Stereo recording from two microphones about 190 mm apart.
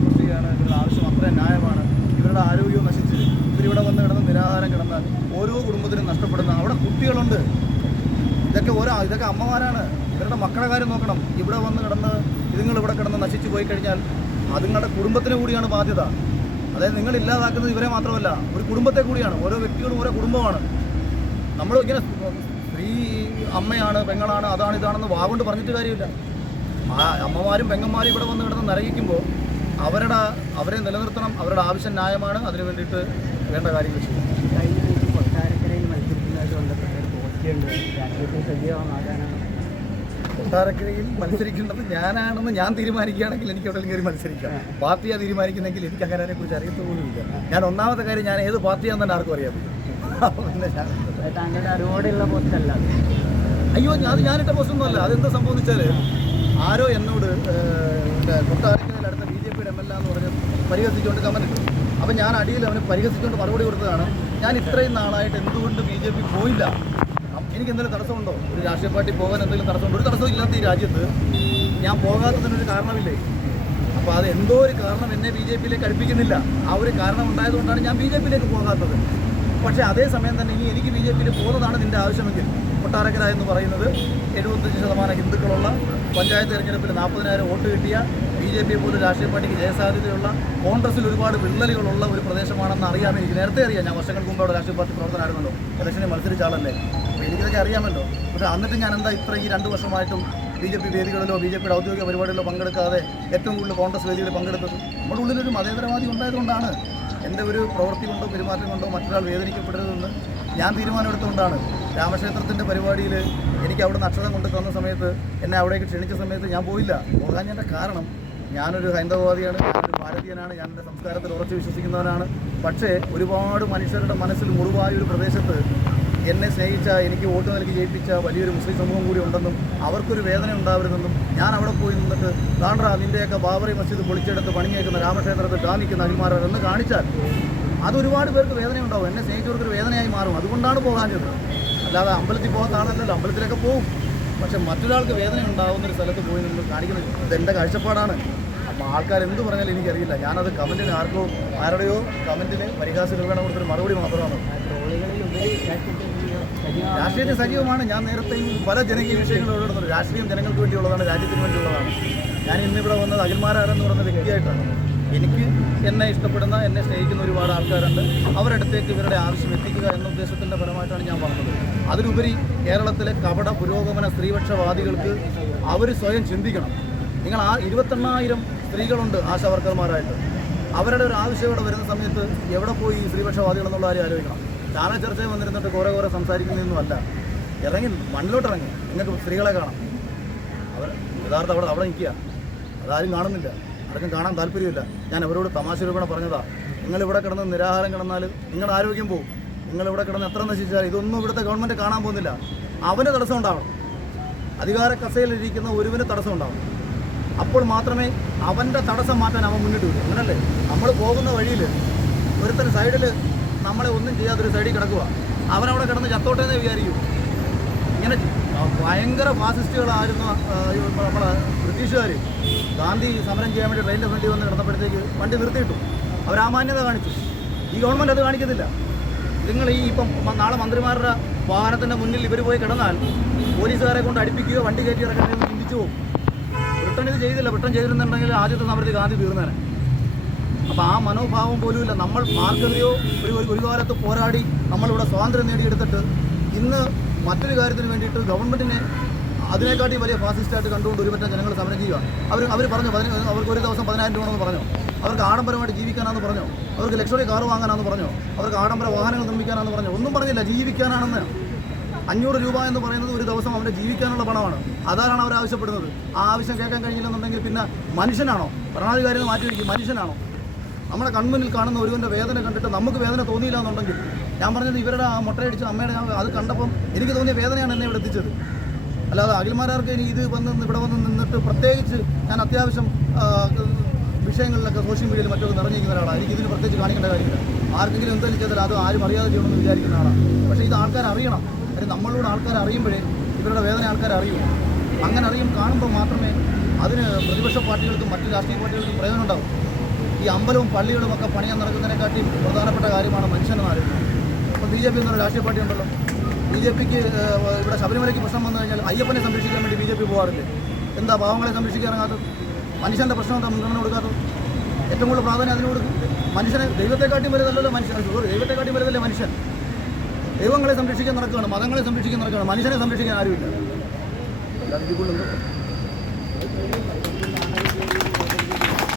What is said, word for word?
ചെയ്യുകയാണ് ഇവരുടെ ആവശ്യം അത്രയും ന്യായമാണ്. ഇവരുടെ ആരോഗ്യവും നശിച്ച് ഇവരിവിടെ വന്ന് കിടന്ന് നിരാഹാരം കിടന്നാൽ ഓരോ കുടുംബത്തിനും നഷ്ടപ്പെടുന്ന അവിടെ കുട്ടികളുണ്ട്. ഇതൊക്കെ ഓരോ ഇതൊക്കെ അമ്മമാരാണ്. ഇവരുടെ മക്കളുടെ കാര്യം നോക്കണം. ഇവിടെ വന്ന് കിടന്ന് ഇതുങ്ങൾ ഇവിടെ കിടന്ന് നശിച്ചു പോയി കഴിഞ്ഞാൽ അതുങ്ങളുടെ കുടുംബത്തിന് കൂടിയാണ് ബാധ്യത. അതായത് നിങ്ങൾ ഇല്ലാതാക്കുന്നത് ഇവരെ മാത്രമല്ല, ഒരു കുടുംബത്തെ കൂടിയാണ്. ഓരോ വ്യക്തികളും ഓരോ കുടുംബമാണ്. നമ്മൾ ഇങ്ങനെ സ്ത്രീ അമ്മയാണ്, പെങ്ങളാണ്, അതാണ് ഇതാണെന്ന് വാഗൊണ്ട് പറഞ്ഞിട്ട് കാര്യമില്ല. ആ അമ്മമാരും പെങ്ങന്മാരും ഇവിടെ വന്ന് കിടന്ന് നരകിക്കുമ്പോൾ അവരുടെ അവരെ നിലനിർത്തണം. അവരുടെ ആവശ്യം ന്യായമാണ്. അതിന് വേണ്ടിയിട്ട് വേണ്ട കാര്യങ്ങൾ ചെയ്യും. കൊട്ടാരക്കരയിൽ മത്സരിക്കുന്നതായിട്ട് ബന്ധപ്പെട്ട ഒരു പോസ്റ്റുണ്ട്. രാഷ്ട്രീയത്തിൽ സജീവമാകാനാണ്. കൊട്ടാരക്കരയിൽ മത്സരിക്കേണ്ടത് ഞാനാണെന്ന് ഞാൻ തീരുമാനിക്കുകയാണെങ്കിൽ എനിക്ക് എവിടെ കയറി മത്സരിക്കാം. പാർട്ടിയാണ് തീരുമാനിക്കുന്നെങ്കിൽ എനിക്ക് അങ്ങനെ അതിനെക്കുറിച്ച് അറിയത്തോലുമില്ല. ഞാൻ ഒന്നാമത്തെ കാര്യം ഞാൻ ഏത് പാർട്ടിയാണെന്ന് തന്നെ ആർക്കും അറിയാൻ പറ്റും. പിന്നെ ഞാൻ താങ്കളുടെ അറിവോടെയുള്ള പോസ്റ്റല്ല. അയ്യോ അത് ഞാനിട്ട പോസ്റ്റൊന്നും അല്ല. അതെന്താ സംഭവിച്ചാൽ ആരോ എന്നോട് കൊട്ടാരക്കരയിൽ അടുത്ത ബി ജെ പിയുടെ എം എൽ എ എന്ന് പറഞ്ഞ് പരിഹസിച്ചുകൊണ്ട് കമന്റ് ഇട്ടു. അപ്പം ഞാൻ അടിയിൽ അവന് പരിഹസിച്ചുകൊണ്ട് മറുപടി കൊടുത്തതാണ്, ഞാൻ ഇത്രയും നാളായിട്ട് എന്തുകൊണ്ട് ബി ജെ പി പോയില്ല, എനിക്ക് എന്തെങ്കിലും തടസ്സമുണ്ടോ? ഒരു രാഷ്ട്രീയ പാർട്ടി പോകാൻ എന്തെങ്കിലും തടസ്സമുണ്ടോ? ഒരു തടസ്സവും ഇല്ലാത്ത ഈ രാജ്യത്ത് ഞാൻ പോകാത്തതിനൊരു കാരണമില്ലേ? അപ്പോൾ അത് എന്തോ ഒരു കാരണം എന്നെ ബി ജെ പിയിലേക്ക് അടുപ്പിക്കുന്നില്ല. ആ ഒരു കാരണം ഉണ്ടായതുകൊണ്ടാണ് ഞാൻ ബി ജെ പിയിലേക്ക് പോകാത്തത്. പക്ഷേ അതേസമയം തന്നെ ഇനി എനിക്ക് ബി ജെ പിയിൽ പോകുന്നതാണ് നിൻ്റെ ആവശ്യമെങ്കിൽ, കൊട്ടാരക്കര എന്ന് പറയുന്നത് എഴുപത്തഞ്ച് ശതമാനം ഹിന്ദുക്കളുള്ള, പഞ്ചായത്ത് തിരഞ്ഞെടുപ്പിൽ നാൽപ്പതിനായിരം വോട്ട് കിട്ടിയ, ബി ജെ പി പോലും രാഷ്ട്രീയ പാർട്ടിക്ക് ജയസാധ്യതയുള്ള, കോൺഗ്രസിൽ ഒരുപാട് വിള്ളലുകളുള്ള ഒരു പ്രദേശമാണെന്ന് അറിയാൻ എനിക്ക് നേരത്തെ അറിയാം. ഞാൻ വർഷങ്ങൾക്ക് മുമ്പ് അവിടെ രാഷ്ട്രീയ പാർട്ടി പ്രവർത്തനമായിരുന്നല്ലോ, ഇലക്ഷനിൽ മത്സരിച്ച ആളല്ലേ. അപ്പോൾ എനിക്കിതൊക്കെ അറിയാമല്ലോ. പക്ഷേ എന്നിട്ട് ഞാൻ എന്താ ഇത്ര ഈ രണ്ട് വർഷമായിട്ടും B J P വേദികളിലോ B J പിയുടെ ഔദ്യോഗിക പരിപാടികളിലോ പങ്കെടുക്കാതെ ഏറ്റവും കൂടുതൽ കോൺഗ്രസ് വേദികളിൽ പങ്കെടുത്തത്? നമ്മുടെ ഉള്ളിലൊരു മതേതരവാദി ഉണ്ടായതുകൊണ്ടാണ്. എൻ്റെ ഒരു പ്രവൃത്തി കൊണ്ടോ പെരുമാറ്റം കൊണ്ടോ മറ്റൊരാൾ വേദനിക്കപ്പെടരുതെന്ന് ഞാൻ തീരുമാനമെടുത്തുകൊണ്ടാണ്. രാമക്ഷേത്രത്തിൻ്റെ പരിപാടിയിൽ എനിക്ക് അവിടെ നക്ഷത്രം കൊണ്ട് തന്ന സമയത്ത്, എന്നെ അവിടേക്ക് ക്ഷണിച്ച സമയത്ത് ഞാൻ പോയില്ല. പോകാൻ എൻ്റെ കാരണം ഞാനൊരു ഹൈന്ദവവാദിയാണ്, ഞാനൊരു ഭാരതീയനാണ്, ഞാൻ എൻ്റെ സംസ്കാരത്തിൽ ഉറച്ചു വിശ്വസിക്കുന്നവനാണ്. പക്ഷേ ഒരുപാട് മനുഷ്യരുടെ മനസ്സിൽ മുറിവായ ഒരു പ്രദേശത്ത് എന്നെ സ്നേഹിച്ച, എനിക്ക് വോട്ട് നൽകി ജയിപ്പിച്ച വലിയൊരു മുസ്ലിം സമൂഹം കൂടി ഉണ്ടെന്നും അവർക്കൊരു വേദന ഉണ്ടാവരുതെന്നും ഞാൻ അവിടെ പോയി നിന്നിട്ട് താണ്ട്ര നിൻ്റെയൊക്കെ ബാബറി മസ്ജിദ് പൊളിച്ചെടുത്ത് പണിയേക്കുന്ന രാമക്ഷേത്രത്തിൽ ഗാമിക്കുന്ന അഹിമാരർ എന്ന് കാണിച്ചാൽ അതൊരുപാട് പേർക്ക് വേദനയുണ്ടാവും. എന്നെ സ്നേഹിച്ചവർക്കൊരു വേദനയായി മാറും. അതുകൊണ്ടാണ് പോകാഞ്ഞത്. അല്ലാതെ അമ്പലത്തിൽ പോകാത്താണല്ലോ, അമ്പലത്തിലൊക്കെ പോകും. പക്ഷെ മറ്റൊരാൾക്ക് വേദന ഉണ്ടാകുന്നൊരു സ്ഥലത്ത് പോയി നിന്ന് കാണിക്കുന്നത് ഇതെൻ്റെ കാഴ്ചപ്പാടാണ്. അപ്പോൾ ആൾക്കാർ എന്ത് പറഞ്ഞാലും എനിക്കറിയില്ല. ഞാനത് കമൻറ്റിന് ആർക്കോ ആരുടെയോ കമൻറ്റിന് പരിഹാസകരണം കൊടുത്തൊരു മറുപടി മാത്രമാണ്. രാഷ്ട്രീയത്തിൽ സജീവമാണ്. ഞാൻ നേരത്തെ പല ജനകീയ വിഷയങ്ങളും ഇടുന്നത്. രാഷ്ട്രീയം ജനങ്ങൾക്ക് വേണ്ടിയുള്ളതാണ്, രാജ്യത്തിന് വേണ്ടിയുള്ളതാണ്. ഞാൻ ഇന്നിവിടെ വന്നത് അഖിൽമാരാരെന്ന് പറയുന്ന വ്യക്തിയായിട്ടാണ്. എനിക്ക് എന്നെ ഇഷ്ടപ്പെടുന്ന, എന്നെ സ്നേഹിക്കുന്ന ഒരുപാട് ആൾക്കാരുണ്ട്. അവരടുത്തേക്ക് ഇവരുടെ ആവശ്യം എത്തിക്കുക എന്നത് ത്തിൻ്റെ ഫലമായിട്ടാണ് ഞാൻ പറഞ്ഞത്. അതിലുപരി കേരളത്തിലെ കപട പുരോഗമന സ്ത്രീപക്ഷവാദികൾക്ക് അവർ സ്വയം ചിന്തിക്കണം. നിങ്ങൾ ആ ഇരുപത്തെണ്ണായിരം സ്ത്രീകളുണ്ട് ആശാവർക്കർമാരായിട്ട്, അവരുടെ ഒരു ആവശ്യം ഇവിടെ വരുന്ന സമയത്ത് എവിടെ പോയി ഈ സ്ത്രീപക്ഷവാദികൾ എന്നുള്ള കാര്യം ആലോചിക്കണം. ചാനൽ ചർച്ചയിൽ വന്നിരുന്നിട്ട് കുറേ കുറേ സംസാരിക്കുന്നതൊന്നുമല്ല. ഇറങ്ങി മണ്ണിലോട്ടിറങ്ങി നിങ്ങൾക്ക് സ്ത്രീകളെ കാണാം. അവർ യഥാർത്ഥം അവിടെ അവിടെ നിൽക്കുക, അതാരും കാണുന്നില്ല, ആർക്കും കാണാൻ താല്പര്യമില്ല. ഞാൻ അവരോട് തമാശ രൂപേണ പറഞ്ഞതാണ്, നിങ്ങളിവിടെ കിടന്ന് നിരാഹാരം കിടന്നാൽ നിങ്ങളുടെ ആരോഗ്യം പോകും. നിങ്ങളിവിടെ കിടന്ന് എത്ര നശിച്ചാൽ ഇതൊന്നും ഇവിടുത്തെ ഗവൺമെൻറ് കാണാൻ പോകുന്നില്ല. അവന് തടസ്സം ഉണ്ടാവണം, അധികാര കസേരയിലിരിക്കുന്ന ഒരുവിന് തടസ്സം ഉണ്ടാവണം. അപ്പോൾ മാത്രമേ അവൻ്റെ തടസ്സം മാറ്റാൻ അവൻ മുന്നിട്ട് വരും. അങ്ങനല്ലേ നമ്മൾ പോകുന്ന വഴിയിൽ ഒരുത്തൻ സൈഡിൽ നമ്മളെ ഒന്നും ചെയ്യാത്തൊരു സൈഡിൽ കിടക്കുക, അവനവിടെ കിടന്ന് ചത്തോട്ടേന്നേ വിചാരിക്കും. ഇങ്ങനെ ഭയങ്കര ഫാസിസ്റ്റുകളായിരുന്ന നമ്മുടെ ബ്രിട്ടീഷുകാർ ഗാന്ധി സമരം ചെയ്യാൻ വേണ്ടി ട്രെയിനിൻ്റെ ഫ്രണ്ടിൽ വന്ന് കിടന്നപ്പോഴത്തേക്ക് വണ്ടി നിർത്തിയിട്ടു. അവർ ആ മാന്യത കാണിച്ചു. ഈ ഗവൺമെൻറ് അത് കാണിക്കത്തില്ല. നിങ്ങൾ ഈ ഇപ്പം നാളെ മന്ത്രിമാരുടെ വാഹനത്തിൻ്റെ മുന്നിൽ ഇവർ പോയി കിടന്നാൽ പോലീസുകാരെ കൊണ്ട് അടുപ്പിക്കുകയോ വണ്ടി കയറ്റി ഇറക്കാനോ ചിന്തിച്ചു പോകും. ബ്രിട്ടൻ ഇത് ചെയ്തില്ല. ബ്രിട്ടൻ ചെയ്തിരുന്നുണ്ടെങ്കിൽ ആദ്യത്തെ സമരത്തിൽ ഗാന്ധി തീർന്നേനെ. അപ്പോൾ ആ മനോഭാവം പോലും ഇല്ല. നമ്മൾ മാർഗറിയോ ഒരു ഒരു കാലത്ത് പോരാടി നമ്മളിവിടെ സ്വാതന്ത്ര്യം നേടിയെടുത്തിട്ട് ഇന്ന് മറ്റൊരു കാര്യത്തിന് വേണ്ടിയിട്ട് ഗവൺമെൻറ്റിനെ അതിനെക്കാട്ടി വലിയ ഫാസിസ്റ്റായിട്ട് കണ്ടുകൊണ്ട് ഒരുപറ്റം ജനങ്ങൾ സമരം ചെയ്യുക. അവർ അവർ പറഞ്ഞു പതിന അവർക്ക് ഒരു ദിവസം പതിനായിരം രൂപ എന്ന് പറഞ്ഞോ, അവർക്ക് ആഡംബരമായിട്ട് ജീവിക്കാനാണെന്ന് പറഞ്ഞോ, അവർക്ക് ലക്ഷറി കാർ വാങ്ങാനാണെന്ന് പറഞ്ഞോ, അവർക്ക് ആഡംബര വാഹനങ്ങൾ നിർമ്മിക്കാനാണെന്ന് പറഞ്ഞോ, ഒന്നും പറഞ്ഞില്ല. ജീവിക്കാനാണെന്ന്. അഞ്ഞൂറ് രൂപ എന്ന് പറയുന്നത് ഒരു ദിവസം അവൻ്റെ ജീവിക്കാനുള്ള പണമാണ്. അതാണ് അവർ ആവശ്യപ്പെടുന്നത്. ആ ആവശ്യം കേൾക്കാൻ കഴിഞ്ഞില്ലെന്നുണ്ടെങ്കിൽ പിന്നെ മനുഷ്യനാണോ? ഭരണാധികാരി എന്ന് മാറ്റി വയ്ക്കും. മനുഷ്യനാണോ? നമ്മുടെ കൺമുന്നിൽ കാണുന്ന ഒരുവൻ്റെ വേദന കണ്ടിട്ട് നമുക്ക് വേദന തോന്നിയില്ല എന്നുണ്ടെങ്കിൽ, ഞാൻ പറഞ്ഞത് ഇവരുടെ ആ മുട്ടയടിച്ച അമ്മയുടെ അത് കണ്ടപ്പം എനിക്ക് തോന്നിയ വേദനയാണ് എന്നെ ഇവിടെ എത്തിച്ചത്. അല്ലാതെ അഖിൽമാരാർക്ക് ഇനി ഇത് വന്ന് ഇവിടെ വന്ന് നിന്നിട്ട് പ്രത്യേകിച്ച് ഞാൻ അത്യാവശ്യം വിഷയങ്ങളിലൊക്കെ സോഷ്യൽ മീഡിയയിൽ മറ്റൊക്കെ നിറഞ്ഞിരിക്കുന്ന ഒരാളാണ്. എനിക്ക് ഇതിന് പ്രത്യേകിച്ച് കാണിക്കേണ്ട കാര്യമില്ല. ആർക്കെങ്കിലും എന്തെങ്കിലും ചെയ്താൽ അത് ആരും അറിയാതെ ചെയ്യണമെന്ന് വിചാരിക്കുന്ന ആളാണ്. പക്ഷേ ഇത് ആൾക്കാർ അറിയണം. കാര്യം നമ്മളോട് ആൾക്കാർ അറിയുമ്പോഴേ ഇവരുടെ വേദന ആൾക്കാർ അറിയും. അങ്ങനെ അറിയും കാണുമ്പോൾ മാത്രമേ അതിന് പ്രതിപക്ഷ പാർട്ടികൾക്കും മറ്റ് രാഷ്ട്രീയ പാർട്ടികൾക്കും പ്രയോജനം ഉണ്ടാവും. ഈ അമ്പലവും പള്ളികളും ഒക്കെ പണിയാൻ നടക്കുന്നതിനെക്കാട്ടി പ്രധാനപ്പെട്ട കാര്യമാണ് മനുഷ്യനെന്ന് ആലോചിക്കുന്നത്. അപ്പോൾ ബി ജെ പി എന്നൊരു രാഷ്ട്രീയ പാർട്ടി ഉണ്ടല്ലോ. ബി ജെ പിക്ക് ഇവിടെ ശബരിമലയ്ക്ക് പ്രശ്നം വന്നു കഴിഞ്ഞാൽ അയ്യപ്പനെ സംരക്ഷിക്കാൻ വേണ്ടി ബി ജെ പി പോകാറില്ല. എന്താ പാവങ്ങളെ സംരക്ഷിക്കാൻ ഇറങ്ങാത്തത്? മനുഷ്യൻ്റെ പ്രശ്നം എന്താ മുൻഗണന കൊടുക്കാത്തത്? ഏറ്റവും കൂടുതൽ പ്രാധാന്യം അതിന് കൊടുക്കും. മനുഷ്യനെ ദൈവത്തെക്കാട്ടി വലുതല്ലല്ലോ മനുഷ്യൻ. ദൈവത്തെക്കാട്ടി വലുതല്ലേ മനുഷ്യൻ? ദൈവങ്ങളെ സംരക്ഷിക്കാൻ നടക്കുകയാണ്, മതങ്ങളെ സംരക്ഷിക്കാൻ നടക്കുകയാണ്, മനുഷ്യനെ സംരക്ഷിക്കാൻ ആരുമില്ല. അല്ലാതെ ഇതിൽ കൂടുതൽ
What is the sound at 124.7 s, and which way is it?
Speech, 15° right (ahead or behind).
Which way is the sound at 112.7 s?
15° right (ahead or behind).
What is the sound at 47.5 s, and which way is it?
Speech, 10° right (ahead or behind).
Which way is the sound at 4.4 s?
15° right (ahead or behind).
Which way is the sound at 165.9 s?
10° right (ahead or behind).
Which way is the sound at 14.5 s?
10° right (ahead or behind).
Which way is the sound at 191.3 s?
10° right (ahead or behind).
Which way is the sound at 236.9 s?
10° right (ahead or behind).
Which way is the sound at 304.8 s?
20° right (ahead or behind).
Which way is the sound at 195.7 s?
15° right (ahead or behind).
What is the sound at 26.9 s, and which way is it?
Speech, 10° right (ahead or behind).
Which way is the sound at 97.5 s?
15° right (ahead or behind).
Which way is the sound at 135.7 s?
15° right (ahead or behind).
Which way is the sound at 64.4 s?
20° right (ahead or behind).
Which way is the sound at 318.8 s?
10° right (ahead or behind).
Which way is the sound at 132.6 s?
15° right (ahead or behind).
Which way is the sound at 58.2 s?
20° right (ahead or behind).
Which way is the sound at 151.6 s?
15° right (ahead or behind).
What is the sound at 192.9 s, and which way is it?
A man's voice, 15° right (ahead or behind).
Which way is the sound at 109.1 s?
15° right (ahead or behind).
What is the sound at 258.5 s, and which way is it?
Speech, 15° right (ahead or behind).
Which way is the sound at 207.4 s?
15° right (ahead or behind).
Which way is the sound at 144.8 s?
30° right (ahead or behind).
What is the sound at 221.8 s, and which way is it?
Speech, 10° right (ahead or behind).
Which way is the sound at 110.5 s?
15° right (ahead or behind).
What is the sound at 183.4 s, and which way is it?
Speech, 15° right (ahead or behind).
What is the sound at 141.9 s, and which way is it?
Speech, 15° right (ahead or behind).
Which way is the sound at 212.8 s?
15° right (ahead or behind).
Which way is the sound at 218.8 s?
10° right (ahead or behind).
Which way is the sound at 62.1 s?
20° right (ahead or behind).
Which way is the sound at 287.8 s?
20° right (ahead or behind).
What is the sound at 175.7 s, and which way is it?
Speech, 5° right (ahead or behind).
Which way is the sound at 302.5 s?
20° right (ahead or behind).